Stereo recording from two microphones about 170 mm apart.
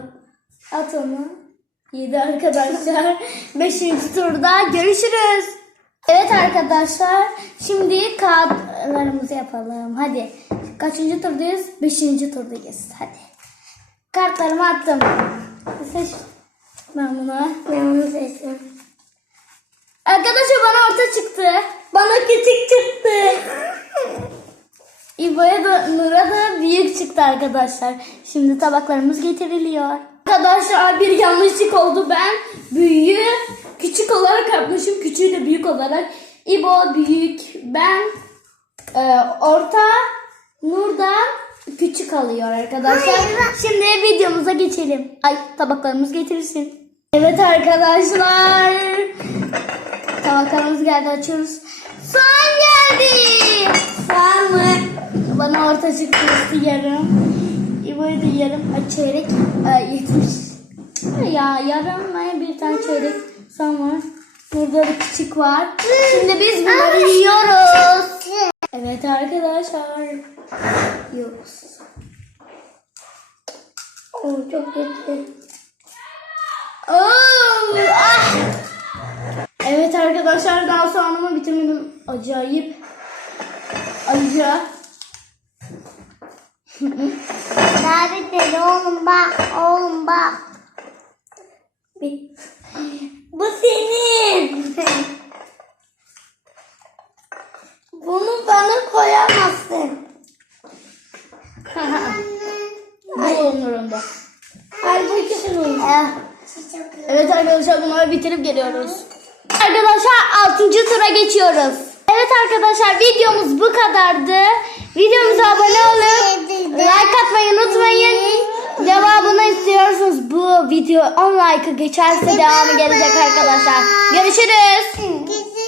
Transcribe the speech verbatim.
At onu. yedi arkadaşlar. beşinci turda görüşürüz. Evet arkadaşlar. Şimdi kartlarımızı yapalım. Hadi. Kaçıncı turdayız? beşinci turdayız. Hadi. Kartlarımı attım. Seç. Ben bunu. Ben bunu seçtim. Arkadaşlar bana orta çıktı. Bana küçük çıktı. İbo'ya da Nur'a da büyük çıktı arkadaşlar. Şimdi tabaklarımız getiriliyor. Arkadaşlar bir yanlışlık oldu. Ben büyüğü küçük olarak yapmışım. Küçüğü de büyük olarak. İbo büyük. Ben e, orta. Nur da küçük alıyor arkadaşlar. Şimdi videomuza geçelim. Ay tabaklarımız getirirsin. Evet arkadaşlar. Tabaklarımız geldi, açıyoruz. Soğan geldi. Soğan mı? Bana orta çıktı, yarım. İbo'yu da yarım çeyrek e, yetmiş. Ya yarım ve bir tane çeyrek soğan var. Burada da küçük var. Şimdi biz bunları yiyoruz. Evet arkadaşlar. Yiyoruz. Oh, çok kötü. Oh, ah. Evet arkadaşlar, daha soğanımı bitirmedim. Acayip acı. Nerede oğlum bak, oğlum bak. Bu senin. Bunu bana koyamazsın. Bu onurunda. Halbuki şunu. Evet arkadaşlar, bunları bitirip geliyoruz. Arkadaşlar altıncı tura geçiyoruz. Evet arkadaşlar, videomuz bu kadardı. Videomuza abone olup like atmayı unutmayın. Cevabını istiyorsanız bu video on like'ı geçerse devamı gelecek arkadaşlar. Görüşürüz.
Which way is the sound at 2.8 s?
20° left (ahead or behind).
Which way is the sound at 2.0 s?
15° left (ahead or behind).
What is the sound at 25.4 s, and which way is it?
A woman's voice, 15° left (ahead or behind).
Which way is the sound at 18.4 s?
20° right (ahead or behind).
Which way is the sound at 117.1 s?
Centre (ahead or behind).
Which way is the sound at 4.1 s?
15° left (ahead or behind).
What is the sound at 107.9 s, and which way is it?
A woman's voice, centre (ahead or behind).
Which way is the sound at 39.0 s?
25° left (ahead or behind).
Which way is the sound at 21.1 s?
15° left (ahead or behind).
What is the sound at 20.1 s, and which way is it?
A child's voice, 15° left (ahead or behind).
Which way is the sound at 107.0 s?
15° left (ahead or behind).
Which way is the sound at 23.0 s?
5° right (ahead or behind).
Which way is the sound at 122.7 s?
50° left (ahead or behind).